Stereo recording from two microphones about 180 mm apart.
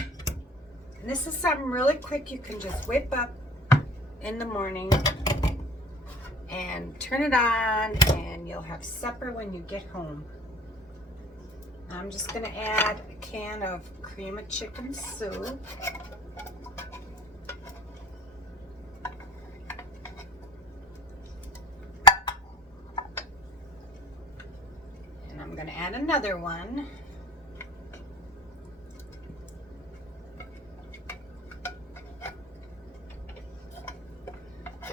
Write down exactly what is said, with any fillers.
And this is something really quick you can just whip up in the morning and turn it on, and you'll have supper when you get home. I'm just going to add a can of cream of chicken soup. And I'm going to add another one.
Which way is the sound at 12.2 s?
15° left (ahead or behind).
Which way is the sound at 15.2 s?
15° left (ahead or behind).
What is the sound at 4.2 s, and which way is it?
Speech, 10° left (ahead or behind).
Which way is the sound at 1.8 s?
10° left (ahead or behind).